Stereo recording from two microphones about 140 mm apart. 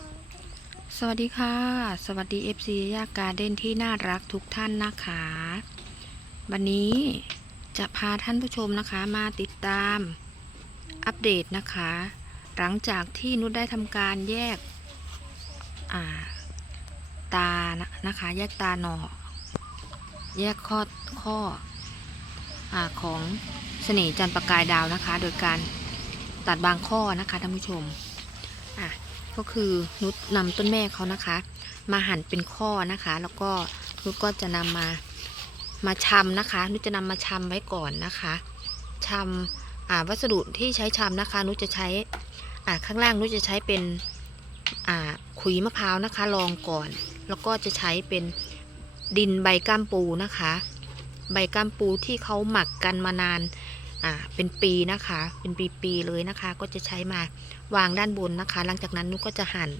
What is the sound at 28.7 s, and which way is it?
Speech, 15° left (ahead or behind).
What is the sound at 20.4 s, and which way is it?
Speech, 20° left (ahead or behind).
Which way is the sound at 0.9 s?
15° left (ahead or behind).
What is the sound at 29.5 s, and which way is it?
Speech, 25° left (ahead or behind).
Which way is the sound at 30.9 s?
15° left (ahead or behind).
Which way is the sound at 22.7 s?
25° left (ahead or behind).